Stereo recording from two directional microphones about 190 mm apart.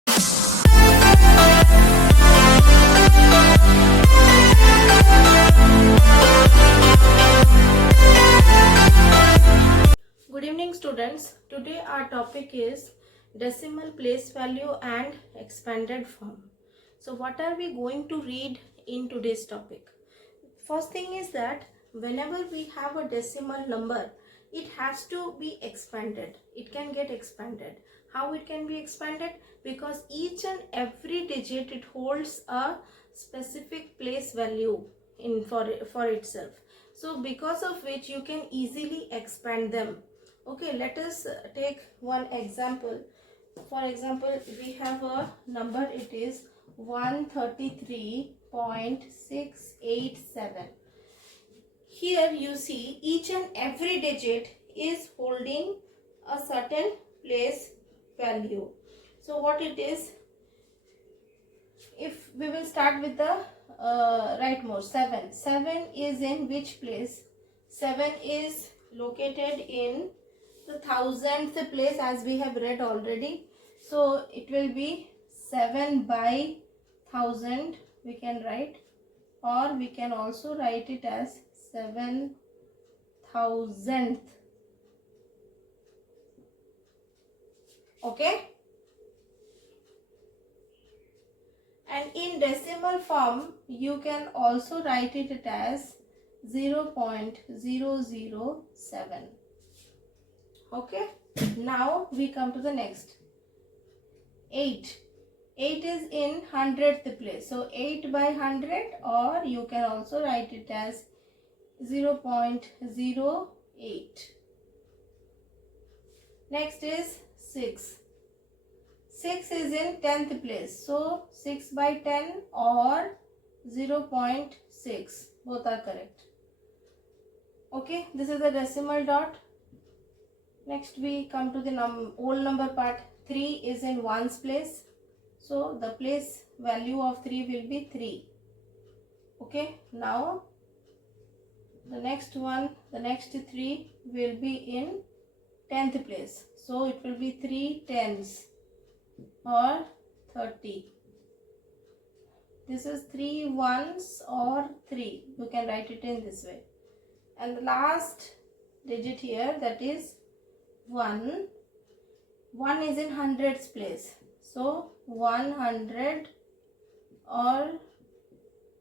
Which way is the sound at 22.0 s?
15° left (ahead or behind).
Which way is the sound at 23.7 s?
15° left (ahead or behind).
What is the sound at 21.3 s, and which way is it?
A woman's voice, 5° left (ahead or behind).